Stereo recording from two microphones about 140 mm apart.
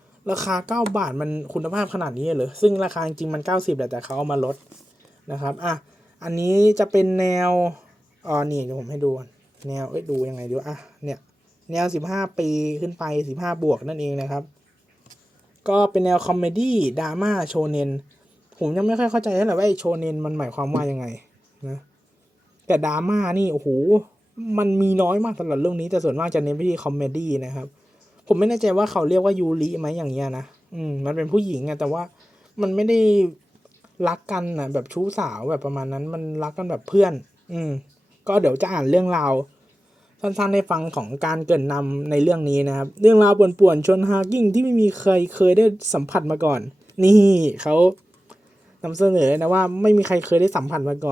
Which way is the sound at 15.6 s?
5° right (ahead or behind).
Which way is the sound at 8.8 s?
20° right (ahead or behind).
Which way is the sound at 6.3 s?
20° right (ahead or behind).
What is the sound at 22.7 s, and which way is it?
A man's voice, 10° right (ahead or behind).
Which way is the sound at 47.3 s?
10° right (ahead or behind).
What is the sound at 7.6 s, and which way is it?
Speech, 10° right (ahead or behind).